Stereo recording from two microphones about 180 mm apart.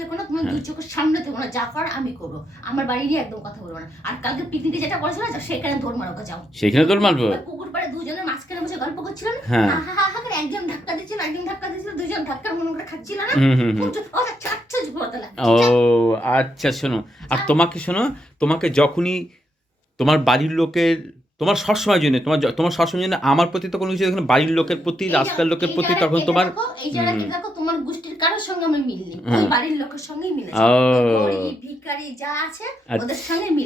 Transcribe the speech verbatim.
দেখো না, তোমার দুই চোখের সামনে থেকো না, যা কর আমি করবো, আমার বাড়ি নিয়ে একদম কথা বলবো না। আর কালকে পিকনিকে যেটা করেছিল সেখানে দৌড় মারো, যাও সেখানে দৌড় মারবো। পুকুর পাড়ে দুজনের মাঝখানে বসে গল্প করছিল না, হা হা হা করে একজন ধাক্কা দিচ্ছিল, একজন ধাক্কা দিচ্ছিল, দুজন ধাক্কা মনে করে খাচ্ছিল না। ও আচ্ছা ও আচ্ছা শোনো, আর তোমাকে শোনো, তোমাকে যখনই তোমার বাড়ির লোকের, তোমার সবসময়ের জন্য, তোমার তোমার সবসময়ের জন্য আমার প্রতি তো কোনো কিছু দেখো, বাড়ির লোকের প্রতি, রাস্তার লোকের প্রতি, তখন তোমার এই জায়গাটা দেখো তোমার গোষ্ঠীর কারোর সঙ্গে আমি মিলনি, ওই বাড়ির লোকের সঙ্গেই মিলেছে, গরিব ভিখারি যা আছে ওদের সঙ্গে মিল।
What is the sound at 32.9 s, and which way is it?
Speech, 5° left (ahead or behind).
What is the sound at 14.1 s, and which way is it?
Speech, 15° left (ahead or behind).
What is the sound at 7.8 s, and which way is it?
Speech, 15° left (ahead or behind).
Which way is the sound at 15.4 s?
Centre (ahead or behind).